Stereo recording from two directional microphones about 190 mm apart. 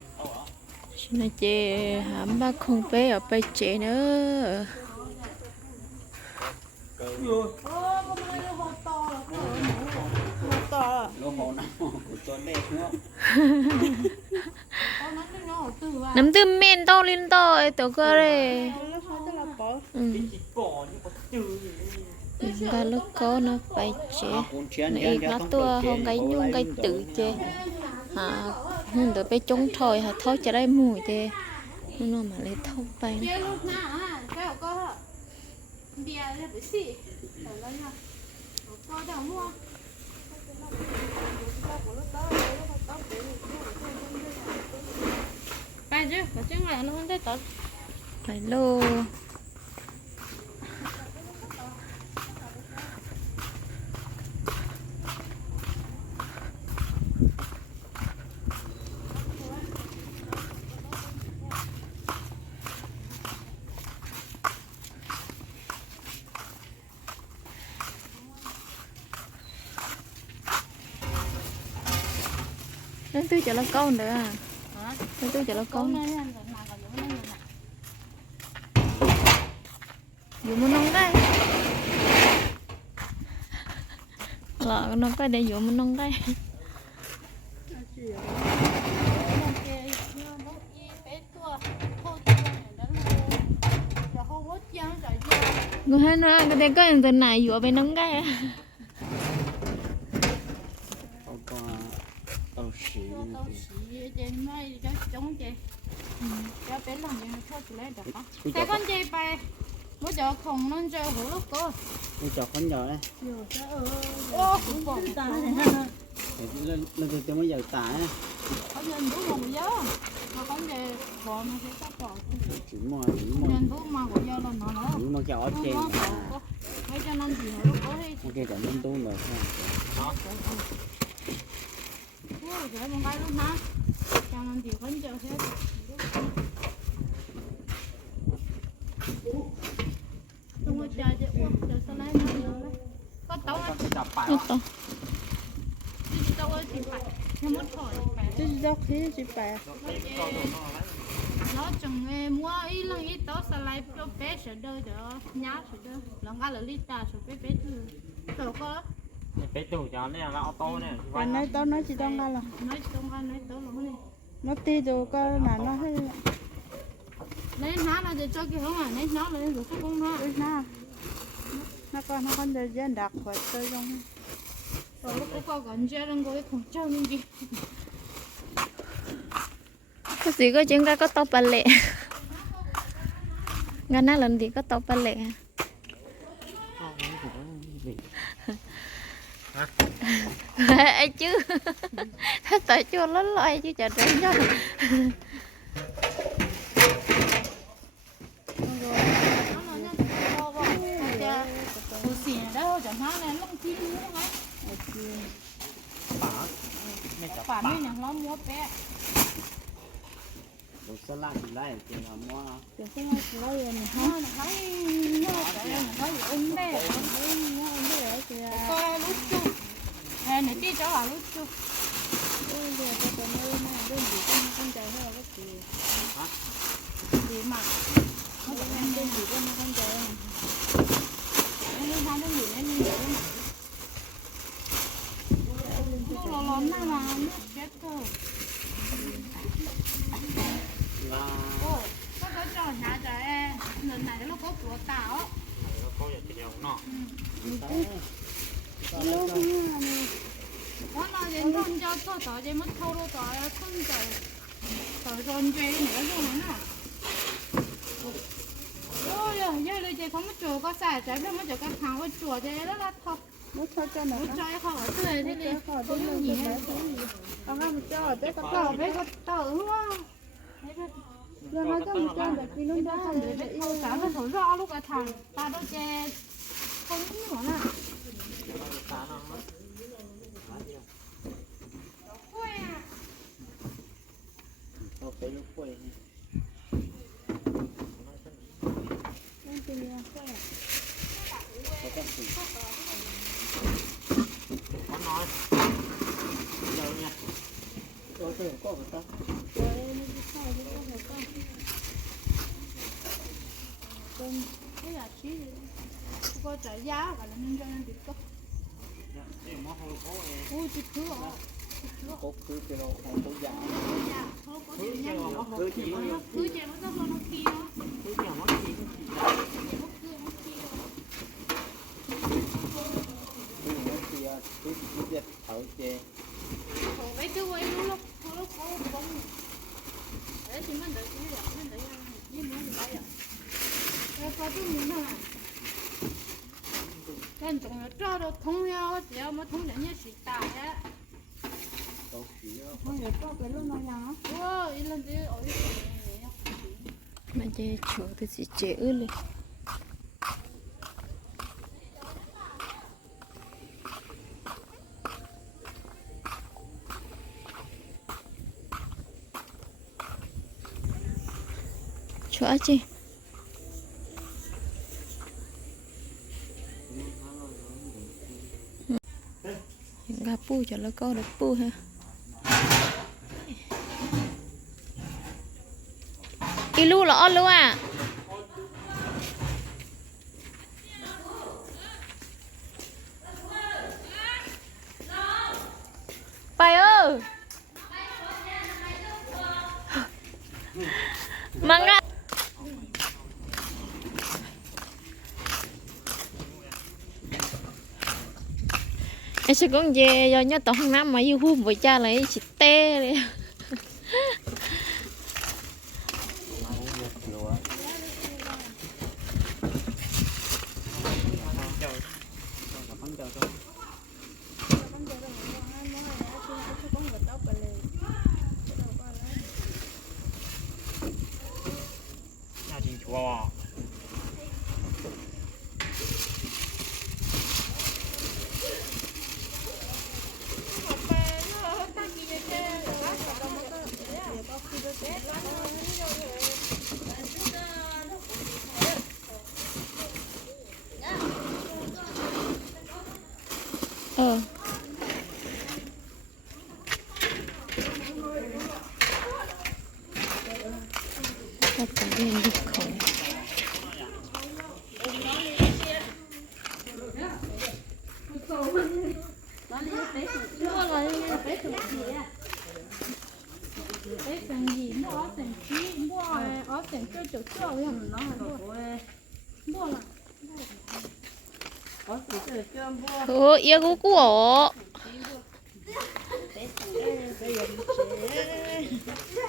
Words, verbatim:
Này chè hàm ba không bé ở bay chè nữa. Nắm từ men to lên to tổ cơ đây. Ba lúc có nó bay chè. Này nó tua không cái nhung cái tự chè. À, nên tụi bé chống thôi hả thôi cho đây mùi thế nó mà lấy thông bay bay chứ có chứ là nó không thấy tốt phải lô nên tôi chở là con nữa à? Nên tôi chở là con. Dụ mình nông đây. Là nó có để dụ mình nông đây. Người hay nữa, cái đây có những tên này dụ bên nông cái. Tao xí tao xí trên mấy cái chống chị cho bé làm gì thôi thì lấy được không? Cái con chị bay bữa giờ không nên chơi hổ lúc cơ bữa giờ con nhỏ đấy ô cũng bỏ tả lên lên từ mới giờ tả có nhìn đúng không nhớ mà con chị bỏ nó sẽ sắp bỏ chỉ mò chỉ mò nhìn đúng mà của giờ là nó nó chỉ mò cho ở trên mấy cho nên gì hổ lúc cơ đi ok cả nên tôi rồi đó ôi trời con gái luôn hả? Cho nên chị vẫn chờ hết. Không có chờ chứ, chờ sau này nó nhiều đấy. Có tàu á? Có tàu. Chị tàu ơi chị phải, không mất khỏi phải. Chị dọc thế chị phải. Nó chừng nghe mua ít lần ít tàu sau này cho bé sợ đơ cho nhá sợ đơ. Lần ngay là lít ta sợ bé bé chứ. Sợ có. Bé chủ cho này là ô tô này. Cái này tao nói chỉ tao ngay là. Nói tao ngay nói tao là này. Nó ti rồi coi là nó hay. Lấy ná là để cho cái hướng à, lấy nó lên rồi cũng nó. Lấy ná. Nó con nó con để dân đặc phải chơi trong. Rồi lúc có gần chơi đang có cái không chơi nên gì. Cái gì có chuyện có tao bà lệ. Ngân á lần thì có tao bà lệ. Ai chứ tại cho lớn loại chứ chả tránh cho phản này nó mua bé đồ sơ lan thì lại thì là mua đồ sơ lan thì lại là nó thấy nó thấy ung đấy nó đấy thì coi lúc chung à này tí cháu là lúc chung bây giờ cái tờ nơi này đơn vị con con trời hay là cái gì hả gì mà nó phải em đơn vị con con trời em đi tham đơn vị em đi đâu lúc lò lò nào mà nó chết cơ ô có cái trò nhà trời em lần này lúc có của tao có giờ thì đâu nó lúc này nó nói đến con cho tôi tao chỉ mất thâu đâu tao không trời tao còn chơi nữa luôn nữa ôi giờ đây chị không có chùa có xài trái đâu mới cho các hàng ôi chùa thế đó là thật nó cho cho nó cho họ tươi thế đi có gì còn ăn cho thế có tao với có tao quá giờ nói cho một con để pin luôn đó để câu cá nó thổi rõ lúc cả thằng ta đâu che không biết nữa nè tao phải lúc quay con nói giờ nha cho tôi có một tao con cái là chí có trả giá và là nên cho nên bị cấp ôi chị cứ ở có cứ cái đó không có giá không có gì nha cứ chỉ cứ chỉ nó nó nó kia cứ chỉ nó chỉ cứ cứ giật thở chè còn mấy cái quay nó nó nó có bông đấy thì mình đợi cái này mình đợi như muốn thì đấy ạ cái cái cái mình này cái trồng nó cho nó thông nhau chỉ mà thông đến như chỉ tài á thông được có cái luôn nào nhá ôi lần đi ở mình chơi chỗ thì chỉ chơi lên chỗ chị gà pu cho nó có được pu ha cái lu là on luôn à bài ơi mang ra em sẽ con về do nhớ tổng hàng năm mà yêu hùm với cha lấy chỉ tê đi wow ờ các bạn đi đi khổng nó là cái gì à cái phần gì mua ở thành chi mua ở thành chơi chỗ chơi với nó mua là ủa yêu của của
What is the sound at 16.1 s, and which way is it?
A woman's voice, centre (ahead or behind).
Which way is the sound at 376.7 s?
20° left (ahead or behind).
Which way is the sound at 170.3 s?
45° left (ahead or behind).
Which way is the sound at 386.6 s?
10° right (ahead or behind).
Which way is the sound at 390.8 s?
Centre (ahead or behind).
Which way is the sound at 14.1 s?
10° left (ahead or behind).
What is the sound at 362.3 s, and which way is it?
Speech, 15° left (ahead or behind).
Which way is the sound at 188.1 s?
10° right (ahead or behind).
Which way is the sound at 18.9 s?
55° left (ahead or behind).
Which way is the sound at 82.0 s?
45° left (ahead or behind).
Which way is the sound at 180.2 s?
10° left (ahead or behind).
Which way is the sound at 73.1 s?
5° left (ahead or behind).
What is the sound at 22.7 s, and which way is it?
Speech, 10° left (ahead or behind).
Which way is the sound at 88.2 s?
20° left (ahead or behind).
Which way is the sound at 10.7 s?
35° left (ahead or behind).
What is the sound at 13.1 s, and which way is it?
Speech, 10° left (ahead or behind).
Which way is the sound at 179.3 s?
5° right (ahead or behind).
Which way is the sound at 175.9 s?
30° right (ahead or behind).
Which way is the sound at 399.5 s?
35° left (ahead or behind).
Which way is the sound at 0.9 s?
10° left (ahead or behind).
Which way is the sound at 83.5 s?
20° left (ahead or behind).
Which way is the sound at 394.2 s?
Centre (ahead or behind).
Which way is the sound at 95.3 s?
35° left (ahead or behind).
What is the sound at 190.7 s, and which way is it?
Speech, centre (ahead or behind).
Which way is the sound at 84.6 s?
30° left (ahead or behind).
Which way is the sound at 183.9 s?
15° left (ahead or behind).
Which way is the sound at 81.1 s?
35° left (ahead or behind).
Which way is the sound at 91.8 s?
25° left (ahead or behind).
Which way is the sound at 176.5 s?
20° right (ahead or behind).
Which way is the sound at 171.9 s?
35° left (ahead or behind).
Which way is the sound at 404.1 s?
35° left (ahead or behind).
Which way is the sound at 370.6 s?
15° left (ahead or behind).